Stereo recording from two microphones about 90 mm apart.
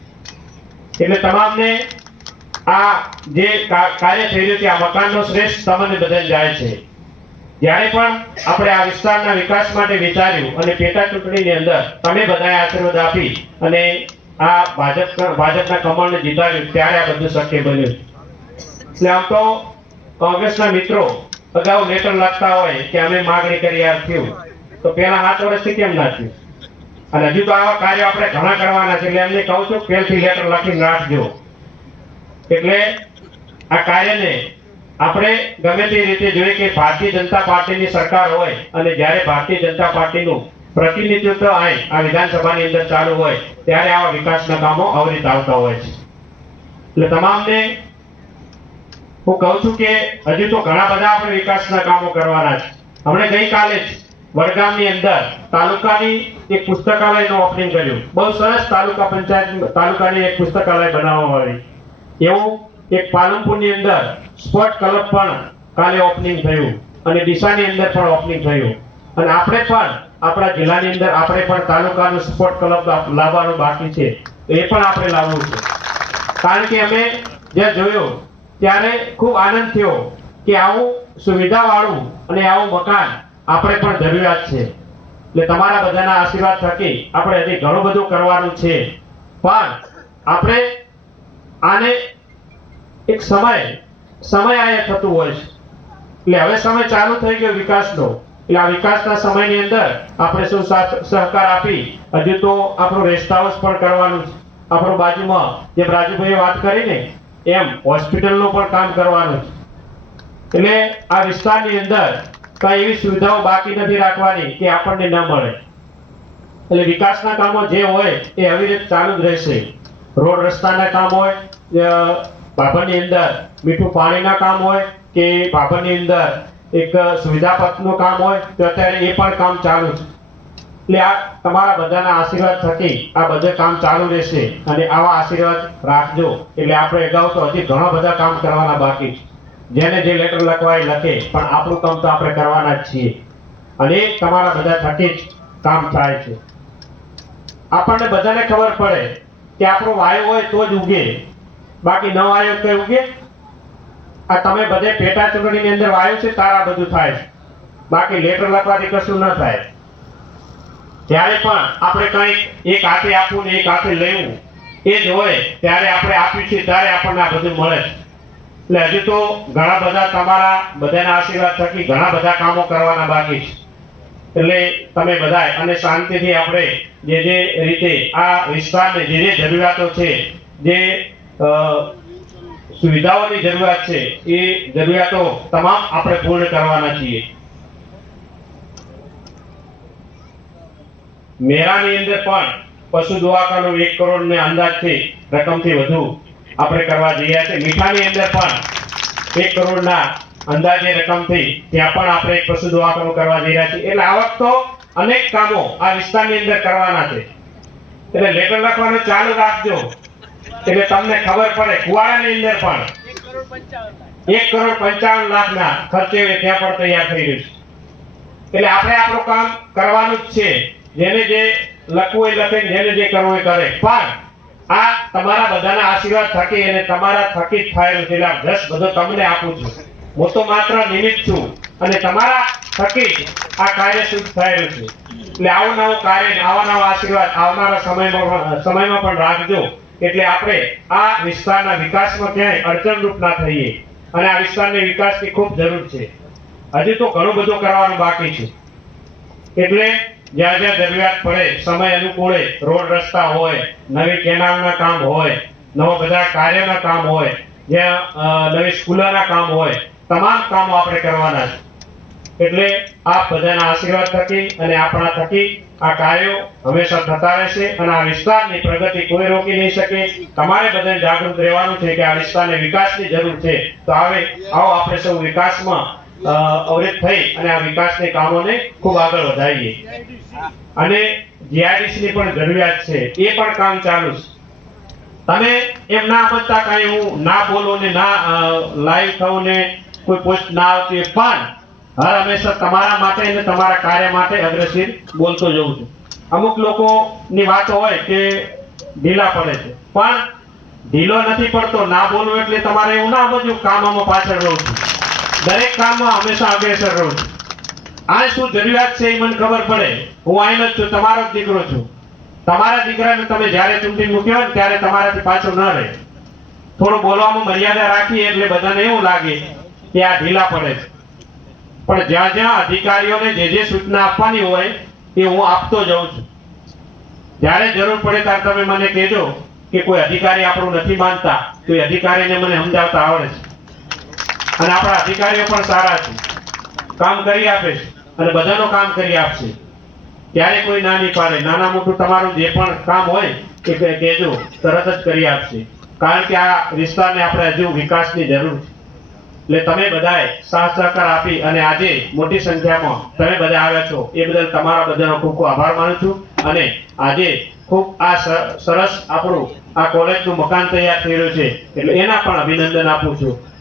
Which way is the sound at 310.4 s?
10° right (ahead or behind).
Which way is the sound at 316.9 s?
5° right (ahead or behind).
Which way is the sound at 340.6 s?
15° right (ahead or behind).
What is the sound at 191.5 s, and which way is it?
A man's voice, 10° right (ahead or behind).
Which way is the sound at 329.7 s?
20° right (ahead or behind).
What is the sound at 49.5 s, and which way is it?
A man's voice, 5° right (ahead or behind).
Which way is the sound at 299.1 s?
10° right (ahead or behind).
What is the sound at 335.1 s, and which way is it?
Speech, 10° right (ahead or behind).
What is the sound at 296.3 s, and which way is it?
A man's voice, 5° right (ahead or behind).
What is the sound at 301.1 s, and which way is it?
A man's voice, centre (ahead or behind).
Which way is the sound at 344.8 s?
10° right (ahead or behind).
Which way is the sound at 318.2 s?
5° right (ahead or behind).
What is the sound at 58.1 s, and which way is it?
A man's voice, 30° left (ahead or behind).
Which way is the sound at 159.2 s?
Centre (ahead or behind).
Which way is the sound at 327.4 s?
5° right (ahead or behind).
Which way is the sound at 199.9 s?
10° right (ahead or behind).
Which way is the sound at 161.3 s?
20° right (ahead or behind).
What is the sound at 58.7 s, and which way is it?
A man's voice, 20° left (ahead or behind).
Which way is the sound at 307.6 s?
10° right (ahead or behind).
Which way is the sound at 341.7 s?
5° right (ahead or behind).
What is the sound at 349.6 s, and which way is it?
A man's voice, 5° right (ahead or behind).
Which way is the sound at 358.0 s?
Centre (ahead or behind).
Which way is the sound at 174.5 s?
10° right (ahead or behind).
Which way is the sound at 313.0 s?
5° right (ahead or behind).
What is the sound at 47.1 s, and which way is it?
A man's voice, centre (ahead or behind).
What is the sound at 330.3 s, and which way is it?
A man's voice, 10° right (ahead or behind).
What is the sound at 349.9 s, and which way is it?
A man's voice, 20° right (ahead or behind).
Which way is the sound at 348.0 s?
10° right (ahead or behind).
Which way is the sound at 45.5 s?
Centre (ahead or behind).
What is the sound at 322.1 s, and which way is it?
A man's voice, centre (ahead or behind).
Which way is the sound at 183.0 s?
10° right (ahead or behind).